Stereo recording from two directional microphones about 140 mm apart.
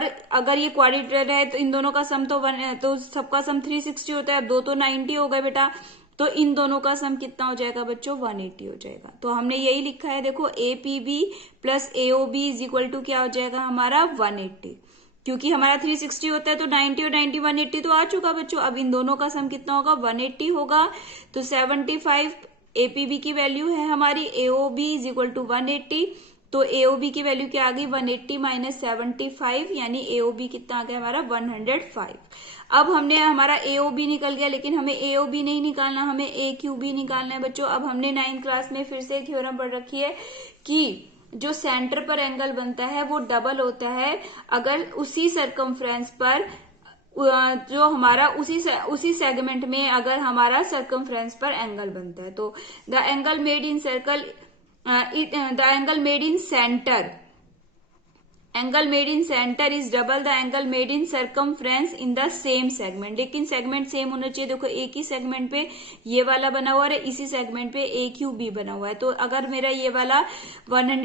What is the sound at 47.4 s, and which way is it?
A woman's voice, 35° right (ahead or behind).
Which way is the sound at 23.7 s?
45° right (ahead or behind).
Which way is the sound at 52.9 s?
35° right (ahead or behind).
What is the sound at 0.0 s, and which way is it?
A woman's voice, 40° right (ahead or behind).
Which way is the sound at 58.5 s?
40° right (ahead or behind).